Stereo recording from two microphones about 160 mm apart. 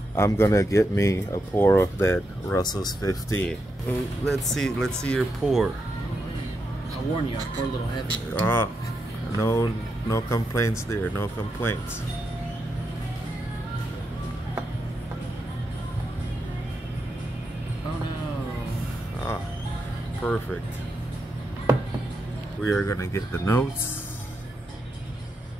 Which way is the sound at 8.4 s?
15° left (ahead or behind).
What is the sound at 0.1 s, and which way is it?
Speech, 15° left (ahead or behind).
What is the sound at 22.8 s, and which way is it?
Speech, 20° left (ahead or behind).